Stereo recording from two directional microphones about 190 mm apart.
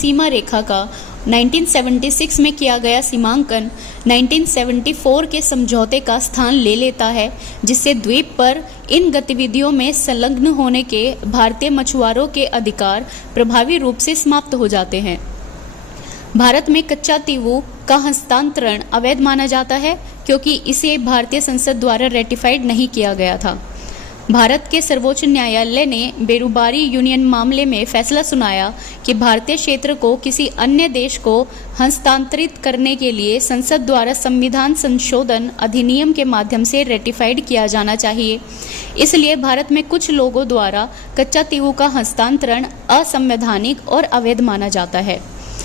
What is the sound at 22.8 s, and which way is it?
A woman's voice, 40° left (ahead or behind).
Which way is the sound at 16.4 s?
45° left (ahead or behind).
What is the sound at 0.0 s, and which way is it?
A woman's voice, 40° left (ahead or behind).